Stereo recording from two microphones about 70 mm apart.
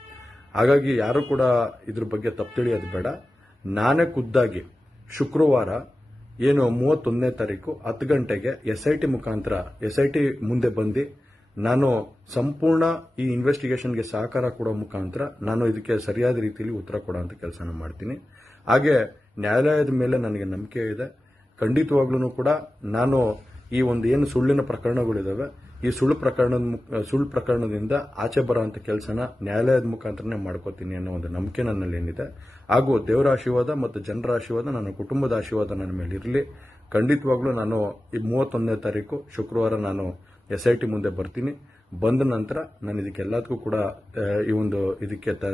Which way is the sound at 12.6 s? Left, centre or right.
Centre.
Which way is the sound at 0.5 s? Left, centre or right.
Centre.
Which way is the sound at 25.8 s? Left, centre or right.
Centre.